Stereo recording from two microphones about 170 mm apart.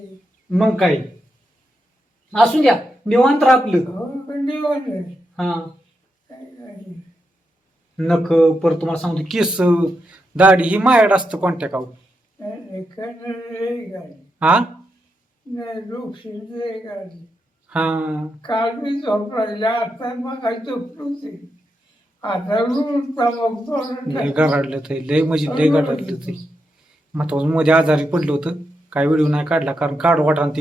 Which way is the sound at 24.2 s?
5° right (ahead or behind).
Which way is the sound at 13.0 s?
20° left (ahead or behind).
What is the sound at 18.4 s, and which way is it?
Speech, 30° left (ahead or behind).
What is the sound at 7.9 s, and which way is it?
A man's voice, centre (ahead or behind).